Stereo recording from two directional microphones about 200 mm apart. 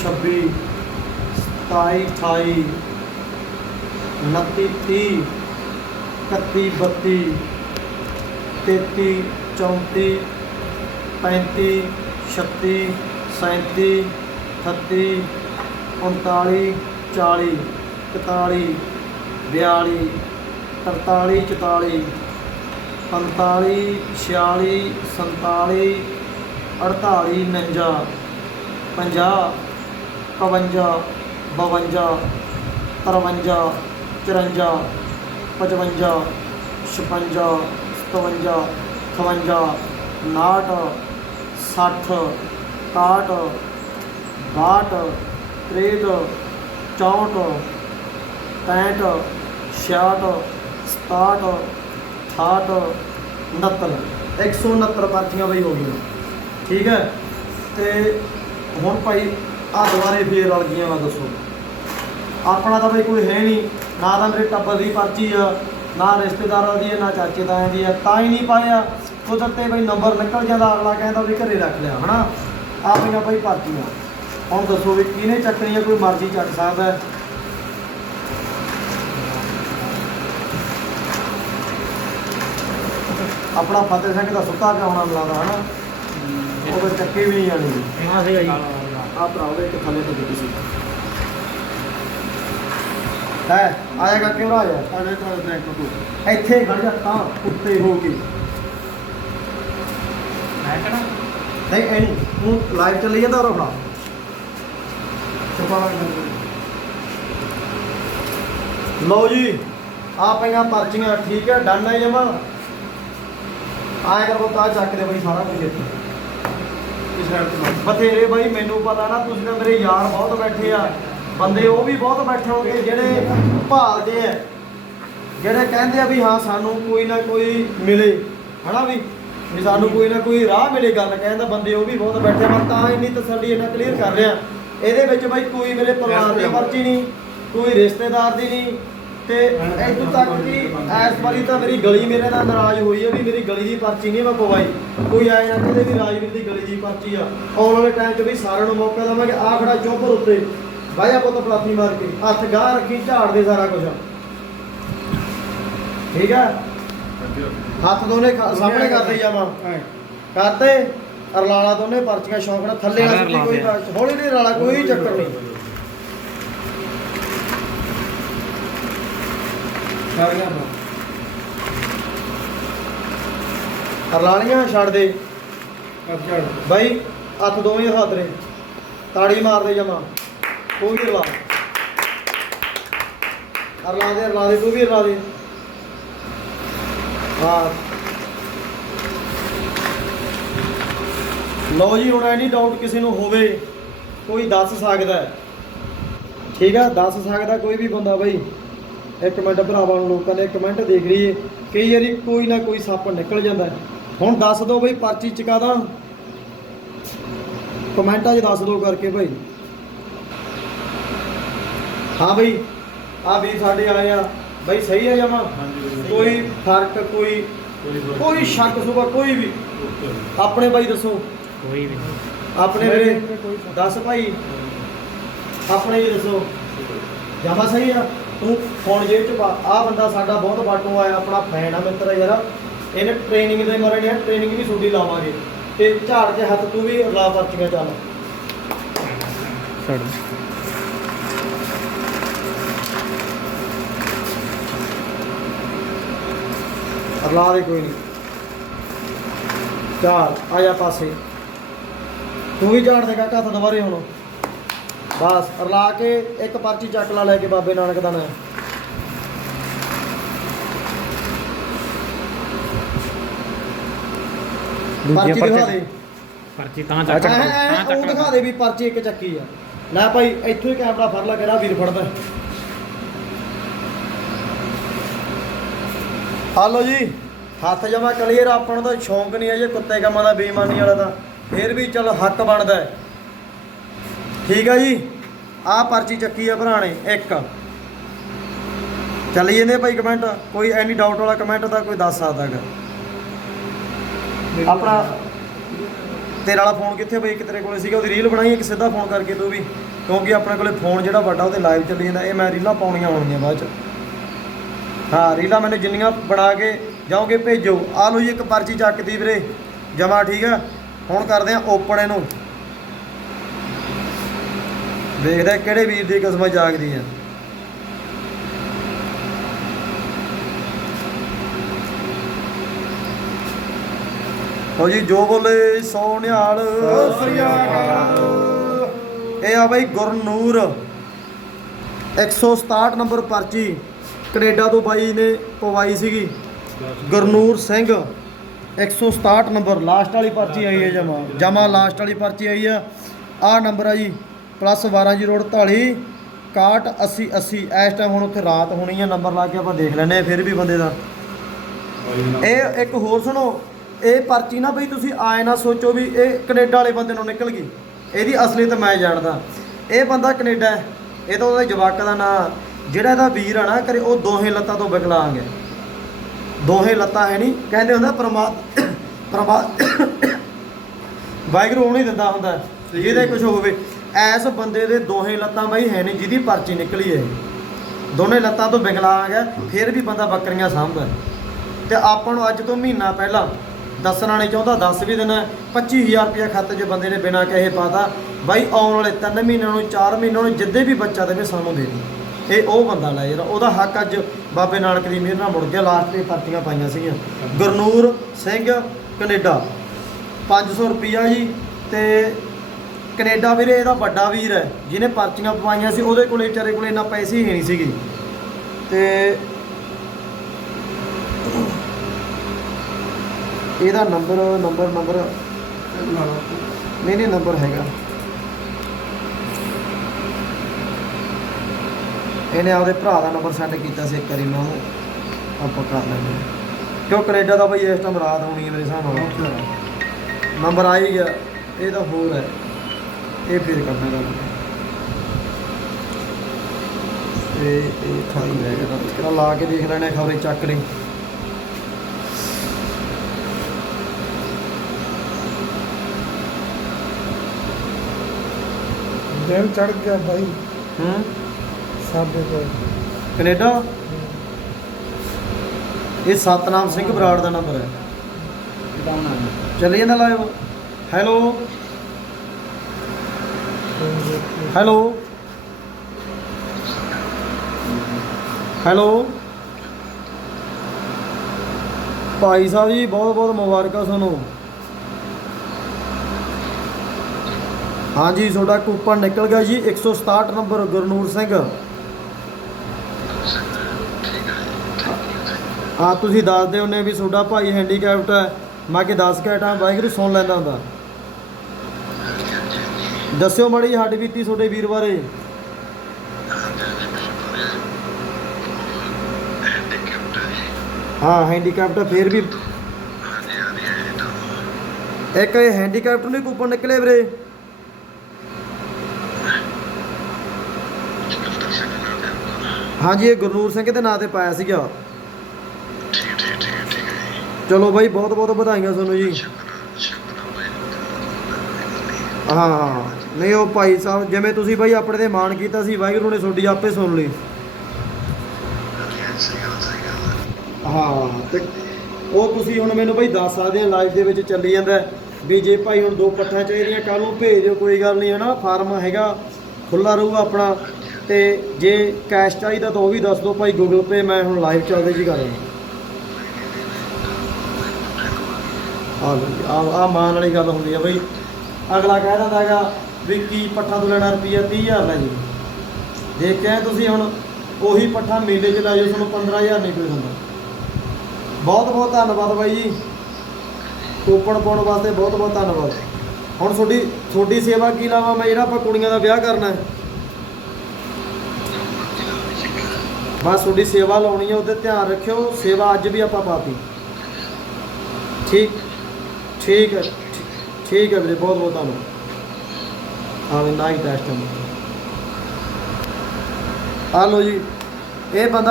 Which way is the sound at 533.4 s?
20° left (ahead or behind).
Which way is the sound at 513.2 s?
10° right (ahead or behind).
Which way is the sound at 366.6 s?
Centre (ahead or behind).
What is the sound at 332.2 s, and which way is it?
A man's voice, 15° left (ahead or behind).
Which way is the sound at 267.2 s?
55° left (ahead or behind).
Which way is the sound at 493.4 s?
10° right (ahead or behind).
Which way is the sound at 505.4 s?
10° right (ahead or behind).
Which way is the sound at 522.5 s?
5° right (ahead or behind).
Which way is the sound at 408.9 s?
Centre (ahead or behind).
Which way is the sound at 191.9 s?
55° left (ahead or behind).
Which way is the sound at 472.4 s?
5° right (ahead or behind).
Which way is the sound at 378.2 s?
5° left (ahead or behind).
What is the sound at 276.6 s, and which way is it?
A man's voice, 20° left (ahead or behind).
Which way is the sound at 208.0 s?
50° left (ahead or behind).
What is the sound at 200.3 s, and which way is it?
A man's voice, 45° left (ahead or behind).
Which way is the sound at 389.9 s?
5° left (ahead or behind).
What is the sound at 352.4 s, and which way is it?
Speech, 5° left (ahead or behind).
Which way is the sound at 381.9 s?
5° left (ahead or behind).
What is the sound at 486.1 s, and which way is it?
A man's voice, 5° right (ahead or behind).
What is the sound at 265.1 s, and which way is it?
A man's voice, 55° left (ahead or behind).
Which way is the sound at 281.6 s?
10° left (ahead or behind).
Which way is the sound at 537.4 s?
20° right (ahead or behind).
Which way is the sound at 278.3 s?
10° left (ahead or behind).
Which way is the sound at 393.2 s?
5° left (ahead or behind).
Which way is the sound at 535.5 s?
30° right (ahead or behind).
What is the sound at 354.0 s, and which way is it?
A man's voice, 20° left (ahead or behind).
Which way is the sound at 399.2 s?
Centre (ahead or behind).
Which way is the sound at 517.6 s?
5° right (ahead or behind).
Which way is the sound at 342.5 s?
50° left (ahead or behind).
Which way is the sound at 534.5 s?
Centre (ahead or behind).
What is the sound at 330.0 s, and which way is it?
A man's voice, 15° left (ahead or behind).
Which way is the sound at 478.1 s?
10° right (ahead or behind).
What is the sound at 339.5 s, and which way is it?
A man's voice, 50° left (ahead or behind).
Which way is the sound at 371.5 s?
Centre (ahead or behind).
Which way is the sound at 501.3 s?
Centre (ahead or behind).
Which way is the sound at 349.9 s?
10° left (ahead or behind).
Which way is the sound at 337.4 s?
55° left (ahead or behind).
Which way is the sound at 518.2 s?
10° right (ahead or behind).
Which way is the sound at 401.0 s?
Centre (ahead or behind).